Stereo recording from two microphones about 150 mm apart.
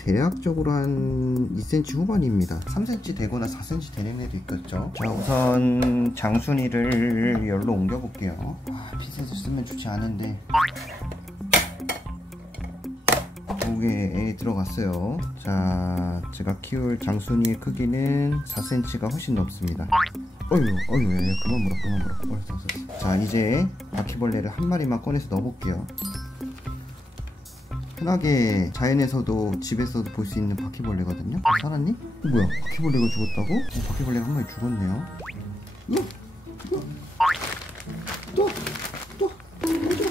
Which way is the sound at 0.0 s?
20° left (ahead or behind).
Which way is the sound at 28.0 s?
25° left (ahead or behind).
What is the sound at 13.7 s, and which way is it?
Speech, 15° left (ahead or behind).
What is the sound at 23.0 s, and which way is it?
Speech, 20° left (ahead or behind).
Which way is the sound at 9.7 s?
30° left (ahead or behind).